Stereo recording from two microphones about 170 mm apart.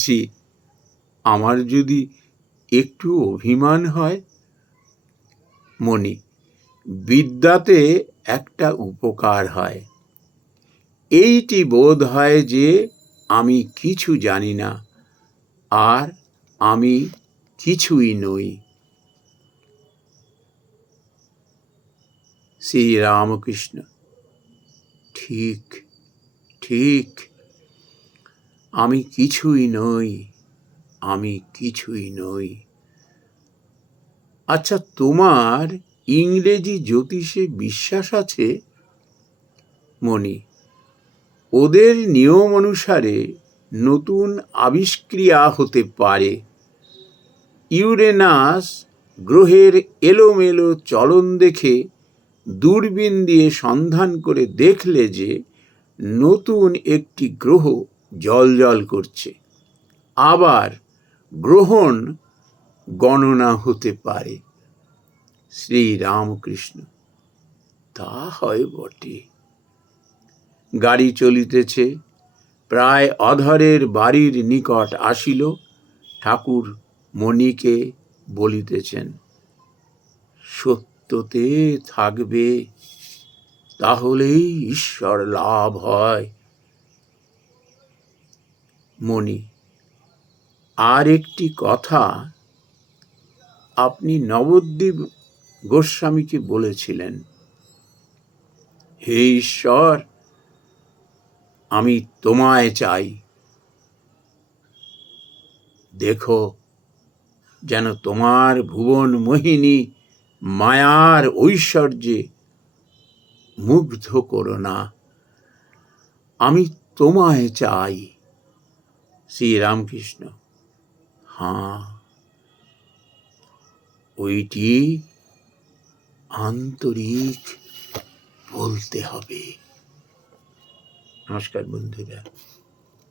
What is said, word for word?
যে আমার যদি একটু অভিমান হয়, মণি, বিদ্যাতে একটা উপকার হয়। এইটি বোধ হয় যে আমি কিছু জানি না, আর আমি কিছুই নই। শ্রীরামকৃষ্ণ: ঠিক ঠিক, আমি কিছুই নই, আমি কিছুই নই। আচ্ছা, তোমার ইংরেজি জ্যোতিষে বিশ্বাস আছে? মণি: ওদের নিয়ম অনুসারে নতুন আবিষ্ক্রিয়া হতে পারে। ইউরেনাস গ্রহের এলোমেলো চলন দেখে দূরবীন দিয়ে সন্ধান করে দেখলে যে নতুন একটি গ্রহ জ্বলজ্বল করছে। আবার গ্রহণ গণনা হতে পারে। শ্রীরামকৃষ্ণ: তা হয় বটে। গাড়ি চলিতেছে, প্রায় অধরের বাড়ির নিকট আসিল। ঠাকুর মণিকে বলিতেছেন, সত্যতে থাকবে, তাহলেই ঈশ্বর লাভ হয়। মণি: আর একটি কথা আপনি নবদ্বীপ গোস্বামীকে বলেছিলেন, হে ঈশ্বর, আমি তোমায় চাই, দেখো যেন তোমার ভুবন মোহিনী মায়ার ঐশ্বর্যে মুগ্ধ করো না, আমি তোমায় চাই। শ্রীরামকৃষ্ণ: হাঁ, ওইটি আন্তরিক বলতে হবে। নমস্কার বন্ধুরা।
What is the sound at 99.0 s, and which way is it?
Speech, 15° left (ahead or behind).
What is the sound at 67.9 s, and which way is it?
A man's voice, 10° left (ahead or behind).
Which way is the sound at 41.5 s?
15° left (ahead or behind).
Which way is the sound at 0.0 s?
15° left (ahead or behind).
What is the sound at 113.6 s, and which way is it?
Speech, 15° left (ahead or behind).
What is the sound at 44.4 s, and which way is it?
Speech, 10° left (ahead or behind).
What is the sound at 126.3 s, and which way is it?
Speech, 15° left (ahead or behind).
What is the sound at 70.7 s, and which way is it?
A man's voice, 10° left (ahead or behind).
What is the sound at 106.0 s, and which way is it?
Speech, 15° left (ahead or behind).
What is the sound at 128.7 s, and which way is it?
Speech, 15° left (ahead or behind).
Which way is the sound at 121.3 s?
10° left (ahead or behind).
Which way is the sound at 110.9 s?
10° left (ahead or behind).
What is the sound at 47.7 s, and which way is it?
Speech, 15° left (ahead or behind).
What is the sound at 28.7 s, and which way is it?
Speech, 10° left (ahead or behind).